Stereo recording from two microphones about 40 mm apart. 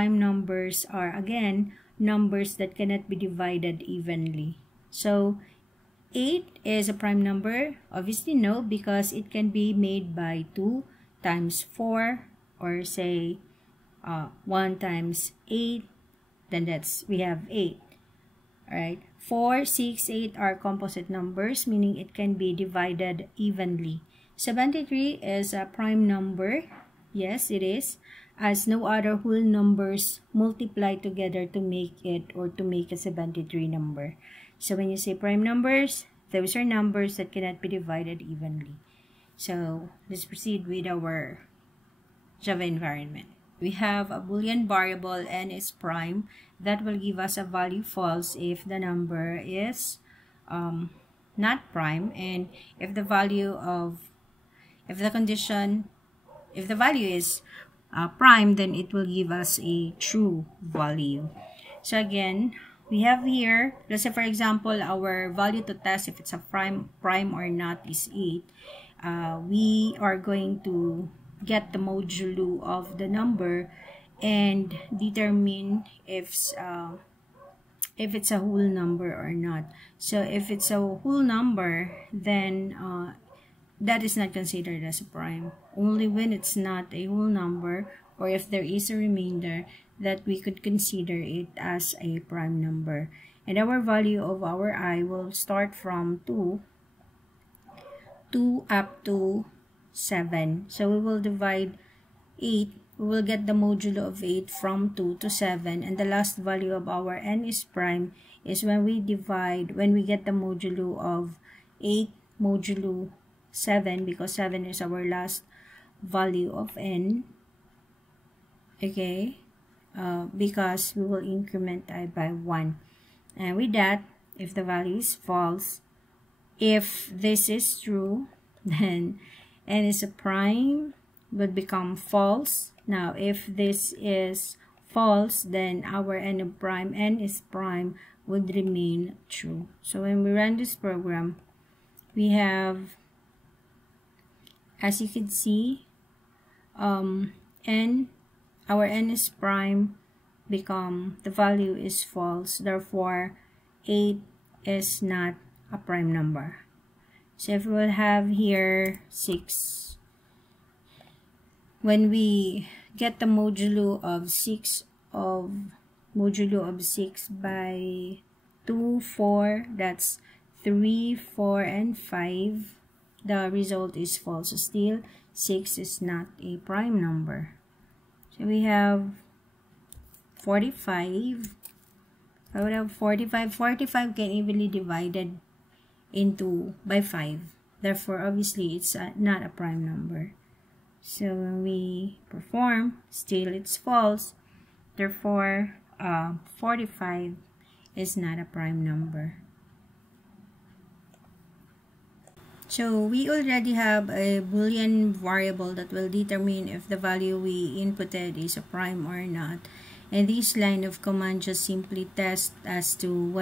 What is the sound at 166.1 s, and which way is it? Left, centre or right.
Speech, centre.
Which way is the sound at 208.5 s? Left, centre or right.
Centre.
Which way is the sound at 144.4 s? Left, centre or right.
Left.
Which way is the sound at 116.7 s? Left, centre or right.
Centre.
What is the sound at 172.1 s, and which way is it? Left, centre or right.
Speech, centre.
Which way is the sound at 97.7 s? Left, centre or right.
Centre.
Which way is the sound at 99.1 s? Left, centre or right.
Left.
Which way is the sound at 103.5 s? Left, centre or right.
Left.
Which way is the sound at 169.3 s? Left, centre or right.
Left.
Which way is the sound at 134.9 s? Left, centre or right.
Left.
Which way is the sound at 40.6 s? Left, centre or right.
Centre.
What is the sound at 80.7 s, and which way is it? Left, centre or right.
A woman's voice, centre.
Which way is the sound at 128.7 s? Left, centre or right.
Centre.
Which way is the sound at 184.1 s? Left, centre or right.
Centre.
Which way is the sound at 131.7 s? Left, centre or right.
Centre.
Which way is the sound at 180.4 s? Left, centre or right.
Centre.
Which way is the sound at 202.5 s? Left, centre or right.
Left.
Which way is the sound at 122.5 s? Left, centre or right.
Left.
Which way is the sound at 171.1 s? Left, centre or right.
Left.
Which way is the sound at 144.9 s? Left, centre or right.
Centre.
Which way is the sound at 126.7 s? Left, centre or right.
Centre.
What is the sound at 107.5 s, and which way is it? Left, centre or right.
Speech, centre.